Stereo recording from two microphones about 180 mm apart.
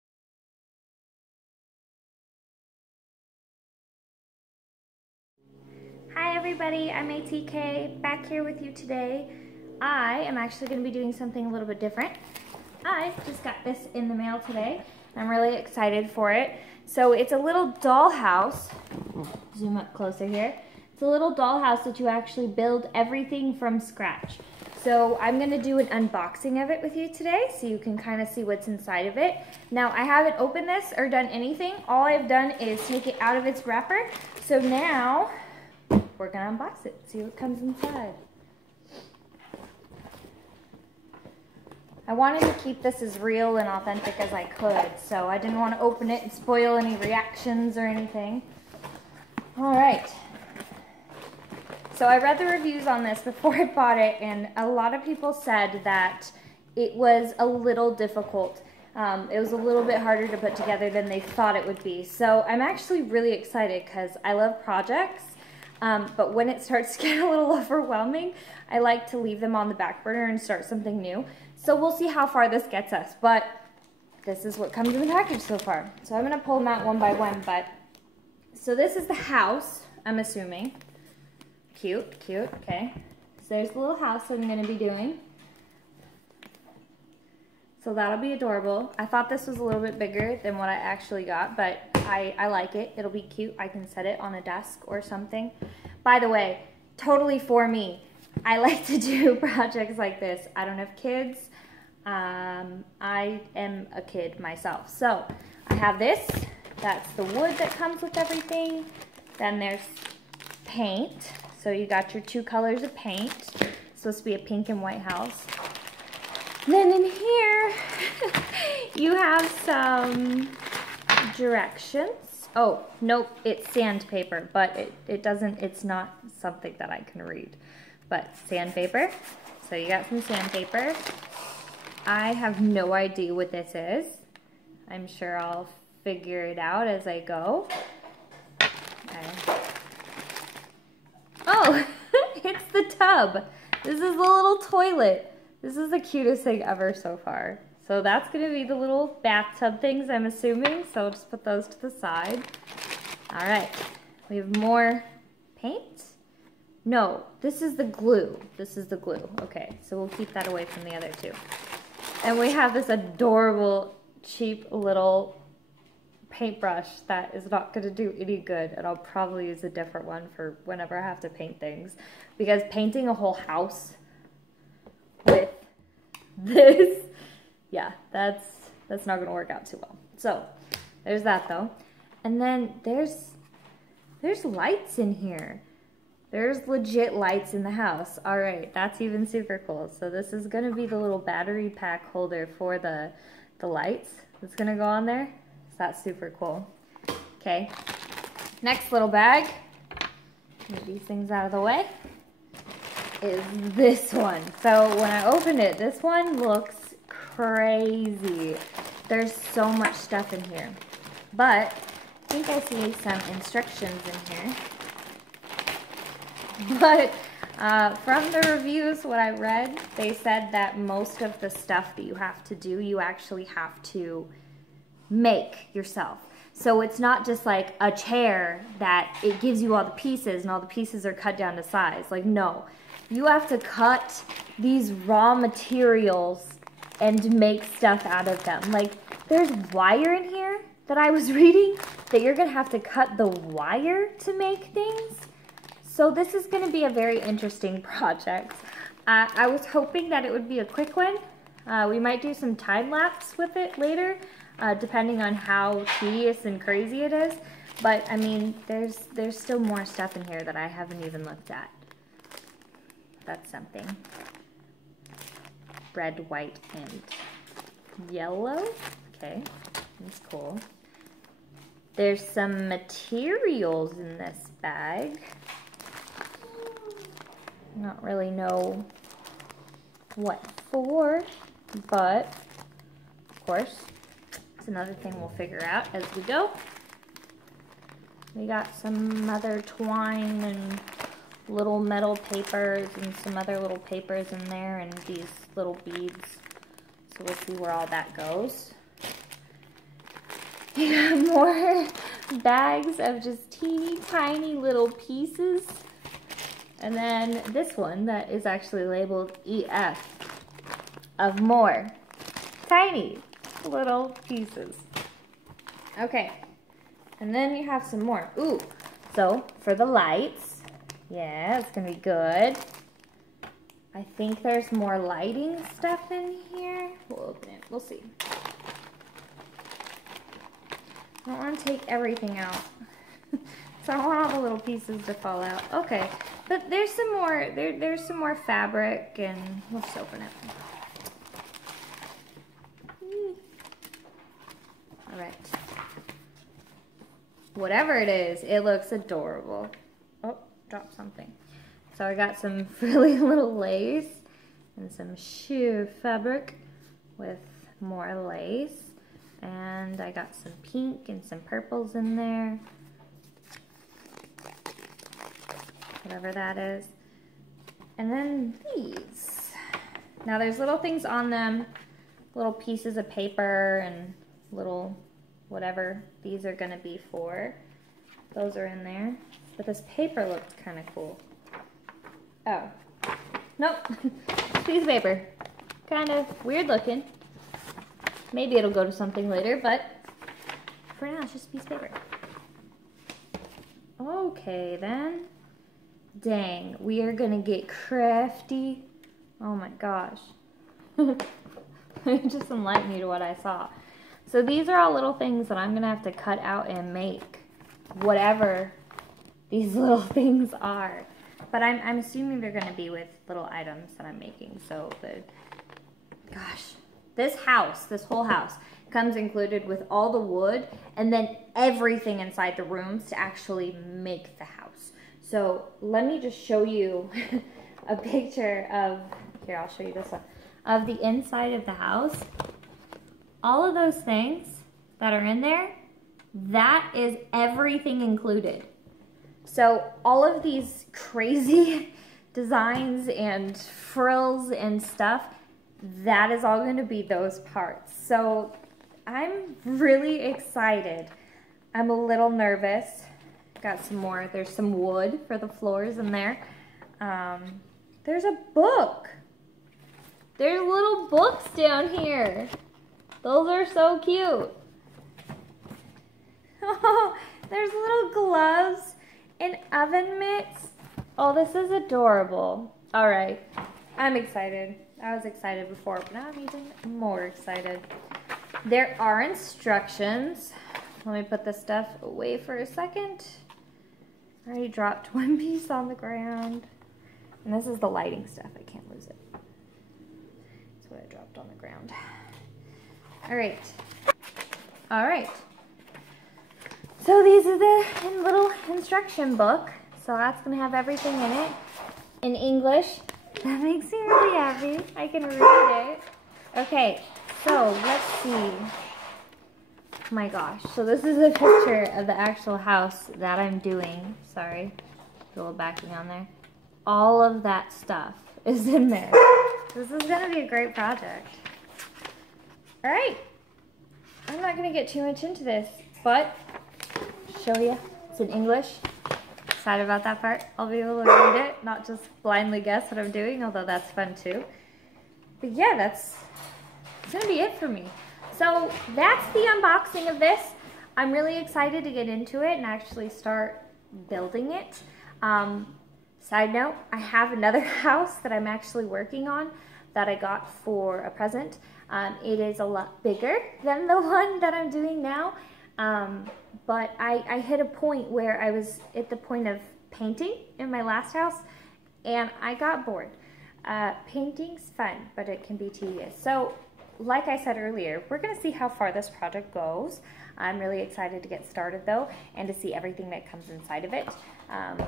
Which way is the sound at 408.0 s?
10° left (ahead or behind).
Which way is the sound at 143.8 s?
Centre (ahead or behind).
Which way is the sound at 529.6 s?
Centre (ahead or behind).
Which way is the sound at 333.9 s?
Centre (ahead or behind).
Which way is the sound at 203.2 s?
5° left (ahead or behind).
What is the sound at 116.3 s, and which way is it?
A woman's voice, centre (ahead or behind).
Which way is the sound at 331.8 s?
5° right (ahead or behind).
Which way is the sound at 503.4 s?
10° left (ahead or behind).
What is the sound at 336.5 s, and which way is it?
A woman's voice, centre (ahead or behind).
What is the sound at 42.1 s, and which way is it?
A woman's voice, centre (ahead or behind).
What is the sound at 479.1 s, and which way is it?
Speech, centre (ahead or behind).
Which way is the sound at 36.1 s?
Centre (ahead or behind).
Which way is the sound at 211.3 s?
Centre (ahead or behind).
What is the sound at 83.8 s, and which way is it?
Speech, 35° left (ahead or behind).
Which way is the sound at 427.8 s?
Centre (ahead or behind).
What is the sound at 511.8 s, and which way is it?
A woman's voice, 15° right (ahead or behind).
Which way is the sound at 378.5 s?
5° right (ahead or behind).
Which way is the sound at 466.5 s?
Centre (ahead or behind).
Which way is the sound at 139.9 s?
Centre (ahead or behind).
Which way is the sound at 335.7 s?
5° left (ahead or behind).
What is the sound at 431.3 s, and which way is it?
A woman's voice, 30° right (ahead or behind).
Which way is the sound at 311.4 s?
5° left (ahead or behind).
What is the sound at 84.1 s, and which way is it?
A woman's voice, 15° left (ahead or behind).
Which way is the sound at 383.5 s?
5° left (ahead or behind).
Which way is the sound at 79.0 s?
Centre (ahead or behind).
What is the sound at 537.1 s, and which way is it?
Speech, centre (ahead or behind).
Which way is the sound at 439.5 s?
5° left (ahead or behind).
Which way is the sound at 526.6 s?
5° right (ahead or behind).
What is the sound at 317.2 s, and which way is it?
A woman's voice, centre (ahead or behind).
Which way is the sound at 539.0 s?
Centre (ahead or behind).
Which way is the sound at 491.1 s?
5° left (ahead or behind).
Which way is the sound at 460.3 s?
Centre (ahead or behind).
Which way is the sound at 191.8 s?
Centre (ahead or behind).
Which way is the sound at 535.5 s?
Centre (ahead or behind).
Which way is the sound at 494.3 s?
5° left (ahead or behind).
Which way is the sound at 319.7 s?
15° left (ahead or behind).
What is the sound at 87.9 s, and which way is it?
A woman's voice, 5° left (ahead or behind).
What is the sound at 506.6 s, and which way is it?
Speech, 10° left (ahead or behind).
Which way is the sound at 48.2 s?
5° right (ahead or behind).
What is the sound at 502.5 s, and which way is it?
Speech, 10° left (ahead or behind).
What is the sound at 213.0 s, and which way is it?
Speech, 5° left (ahead or behind).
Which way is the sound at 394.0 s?
5° right (ahead or behind).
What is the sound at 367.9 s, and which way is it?
Speech, centre (ahead or behind).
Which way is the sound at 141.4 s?
Centre (ahead or behind).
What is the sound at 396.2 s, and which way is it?
A woman's voice, centre (ahead or behind).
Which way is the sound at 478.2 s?
Centre (ahead or behind).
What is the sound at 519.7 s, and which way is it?
A woman's voice, centre (ahead or behind).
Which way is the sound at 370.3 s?
Centre (ahead or behind).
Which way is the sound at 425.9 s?
5° left (ahead or behind).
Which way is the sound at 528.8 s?
20° left (ahead or behind).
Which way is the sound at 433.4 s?
30° right (ahead or behind).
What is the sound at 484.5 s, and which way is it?
Speech, 5° left (ahead or behind).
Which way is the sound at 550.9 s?
5° left (ahead or behind).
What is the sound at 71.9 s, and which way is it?
A woman's voice, centre (ahead or behind).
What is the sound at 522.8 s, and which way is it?
A woman's voice, 5° left (ahead or behind).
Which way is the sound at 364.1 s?
5° left (ahead or behind).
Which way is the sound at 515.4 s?
5° right (ahead or behind).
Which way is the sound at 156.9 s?
Centre (ahead or behind).